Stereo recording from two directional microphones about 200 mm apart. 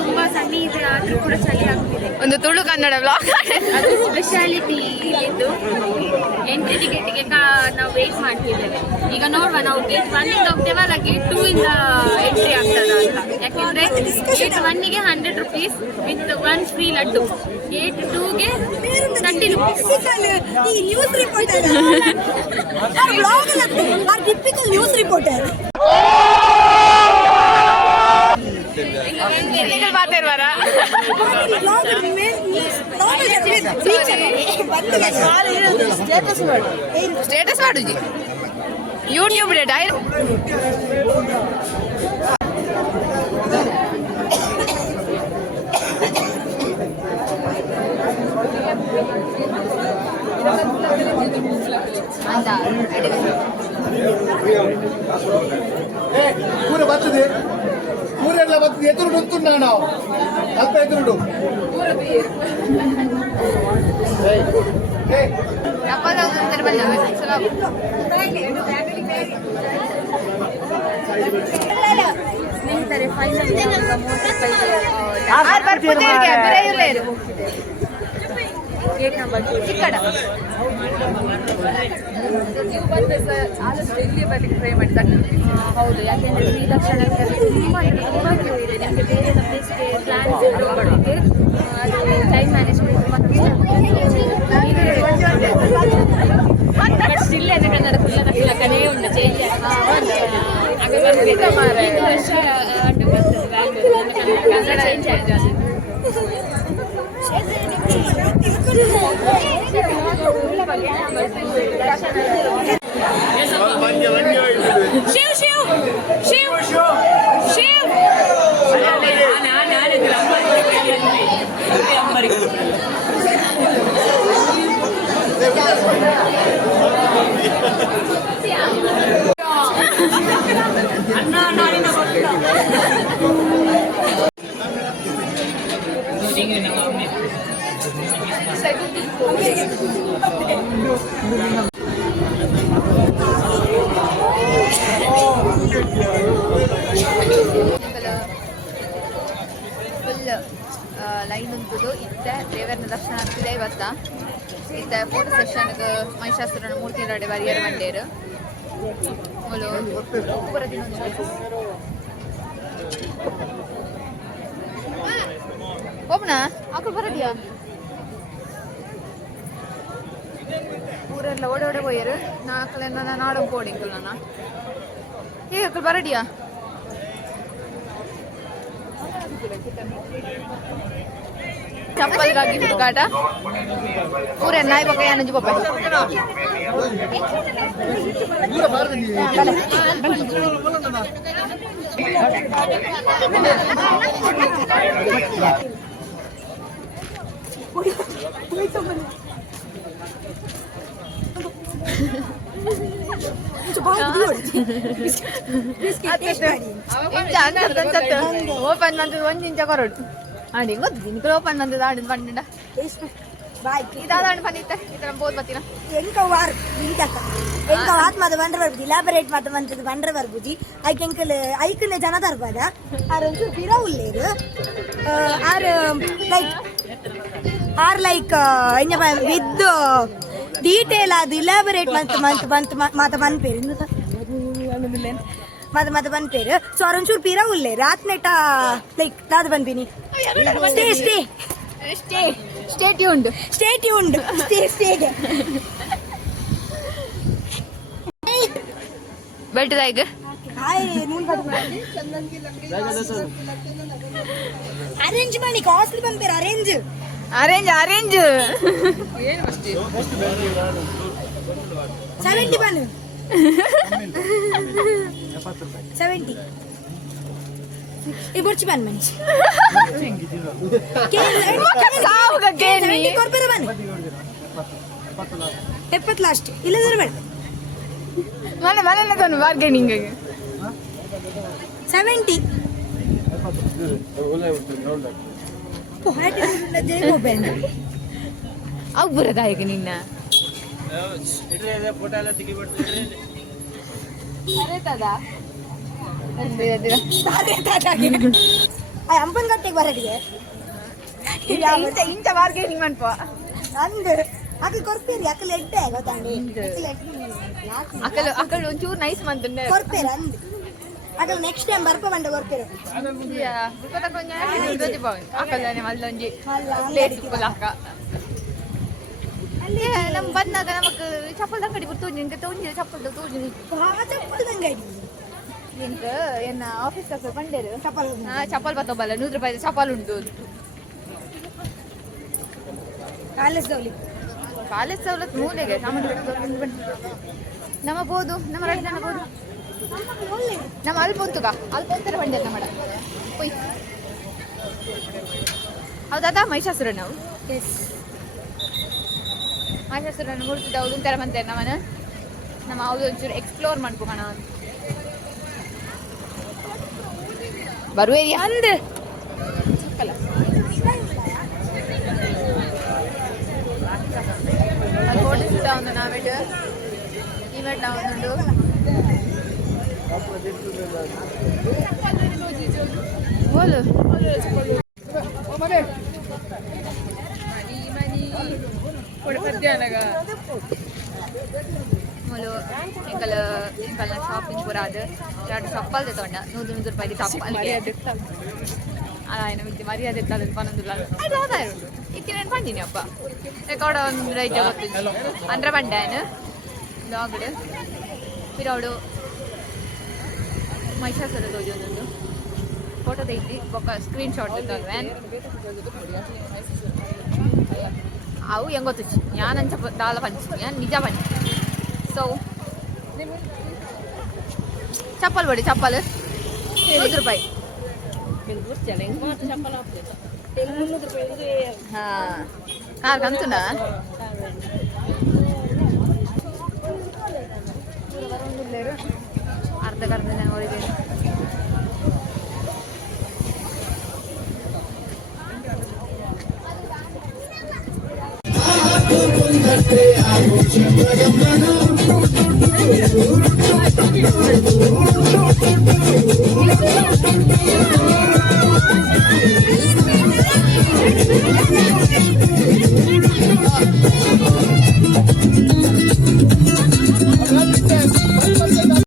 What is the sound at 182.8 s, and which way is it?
Speech, 10° left (ahead or behind).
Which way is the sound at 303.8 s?
15° right (ahead or behind).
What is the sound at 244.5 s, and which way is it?
Speech, 40° right (ahead or behind).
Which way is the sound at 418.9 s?
40° left (ahead or behind).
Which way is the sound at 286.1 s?
60° left (ahead or behind).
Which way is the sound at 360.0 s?
45° left (ahead or behind).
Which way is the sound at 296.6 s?
15° right (ahead or behind).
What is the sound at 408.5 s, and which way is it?
Speech, 5° right (ahead or behind).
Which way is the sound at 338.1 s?
15° right (ahead or behind).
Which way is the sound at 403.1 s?
10° right (ahead or behind).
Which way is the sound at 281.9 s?
60° left (ahead or behind).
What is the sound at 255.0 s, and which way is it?
A woman's voice, 45° right (ahead or behind).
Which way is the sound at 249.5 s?
5° left (ahead or behind).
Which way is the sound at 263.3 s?
45° left (ahead or behind).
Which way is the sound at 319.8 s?
Centre (ahead or behind).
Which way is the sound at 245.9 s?
Centre (ahead or behind).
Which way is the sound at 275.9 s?
45° left (ahead or behind).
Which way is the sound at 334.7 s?
5° right (ahead or behind).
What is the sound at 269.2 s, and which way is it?
Speech, 5° right (ahead or behind).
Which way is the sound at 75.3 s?
5° left (ahead or behind).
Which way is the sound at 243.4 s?
40° right (ahead or behind).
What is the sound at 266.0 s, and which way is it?
A woman's voice, 60° left (ahead or behind).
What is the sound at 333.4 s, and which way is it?
Speech, 55° right (ahead or behind).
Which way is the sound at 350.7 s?
Centre (ahead or behind).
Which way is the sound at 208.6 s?
5° right (ahead or behind).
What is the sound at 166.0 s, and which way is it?
Speech, 5° right (ahead or behind).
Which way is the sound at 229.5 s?
Centre (ahead or behind).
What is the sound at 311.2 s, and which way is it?
A woman's voice, 20° right (ahead or behind).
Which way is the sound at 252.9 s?
15° left (ahead or behind).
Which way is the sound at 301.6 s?
10° left (ahead or behind).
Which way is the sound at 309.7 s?
20° right (ahead or behind).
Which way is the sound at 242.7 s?
20° right (ahead or behind).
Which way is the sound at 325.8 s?
10° right (ahead or behind).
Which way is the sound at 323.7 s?
40° right (ahead or behind).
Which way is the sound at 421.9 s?
Centre (ahead or behind).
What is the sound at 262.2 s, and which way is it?
A woman's voice, 65° left (ahead or behind).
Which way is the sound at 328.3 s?
5° right (ahead or behind).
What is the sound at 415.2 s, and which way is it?
Speech, centre (ahead or behind).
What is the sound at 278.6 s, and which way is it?
Speech, 15° left (ahead or behind).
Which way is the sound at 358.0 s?
20° left (ahead or behind).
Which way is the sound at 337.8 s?
Centre (ahead or behind).